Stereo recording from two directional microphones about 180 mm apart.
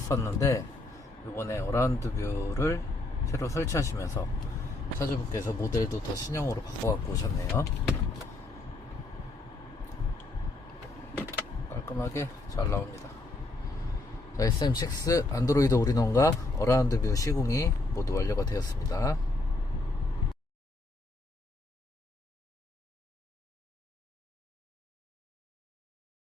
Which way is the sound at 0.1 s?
15° left (ahead or behind).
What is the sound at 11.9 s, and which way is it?
A man's voice, 15° left (ahead or behind).